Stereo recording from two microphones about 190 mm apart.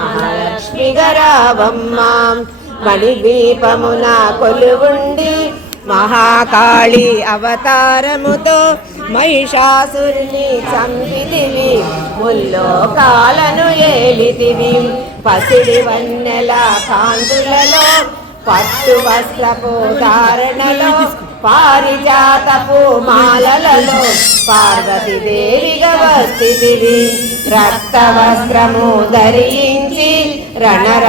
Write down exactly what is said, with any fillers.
మహాలక్ష్మిగరావమ్మ మణిద్వీపమున కొలువుండి మహాకాళి అవతారముతో మహిషాసురుని చంపితివి ముల్లోకాలను ఏలితివి పసిడి వన్నెల కాంతులలో పట్టు వస్త్రపు ధారణలో పారిజాతపు మాలలలో పార్వతీదేవిగా వసితివి రక్త వస్త్రము ధరించి రణ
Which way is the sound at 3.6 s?
20° right (ahead or behind).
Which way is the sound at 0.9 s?
20° right (ahead or behind).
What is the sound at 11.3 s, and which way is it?
Music, 30° right (ahead or behind).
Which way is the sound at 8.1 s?
30° left (ahead or behind).